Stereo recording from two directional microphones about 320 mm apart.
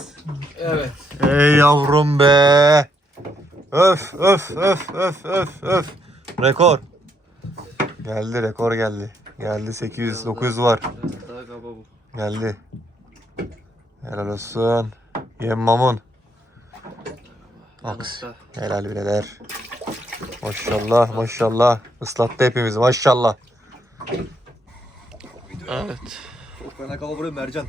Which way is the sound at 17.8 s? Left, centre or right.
Centre.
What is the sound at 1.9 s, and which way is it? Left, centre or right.
Speech, centre.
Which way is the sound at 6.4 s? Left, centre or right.
Centre.